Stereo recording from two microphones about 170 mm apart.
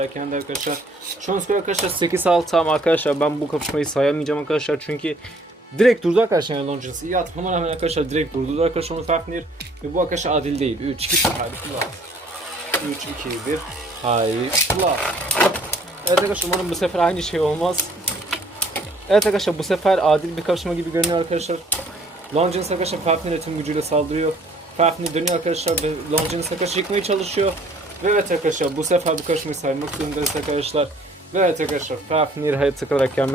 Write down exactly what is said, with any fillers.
Kendi arkadaşlar şu an skor arkadaşlar sekiz altı ama arkadaşlar ben bu kapışmayı sayamayacağım arkadaşlar çünkü direkt durdu arkadaşlar yani Longinus iyi atmama rağmen arkadaşlar direkt durdu arkadaşlar onu Fafnir ve bu arkadaşlar adil değil. üç iki haydi kullan. üç iki bir haydi kullan. Evet arkadaşlar umarım bu sefer aynı şey olmaz. Evet arkadaşlar bu sefer adil bir kapışma gibi görünüyor arkadaşlar. Longinus arkadaşlar Fafnir'e tüm gücüyle saldırıyor. Fafnir dönüyor arkadaşlar ve Longinus arkadaşlar yıkmaya çalışıyor. Ve evet arkadaşlar bu sefer bu kapışmayı saymak zorundayız arkadaşlar. Ve evet arkadaşlar Fafnir hayat takılarak gelmeye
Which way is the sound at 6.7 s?
50° right (ahead or behind).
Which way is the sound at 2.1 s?
5° right (ahead or behind).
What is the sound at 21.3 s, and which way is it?
Speech, 40° right (ahead or behind).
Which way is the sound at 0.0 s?
50° right (ahead or behind).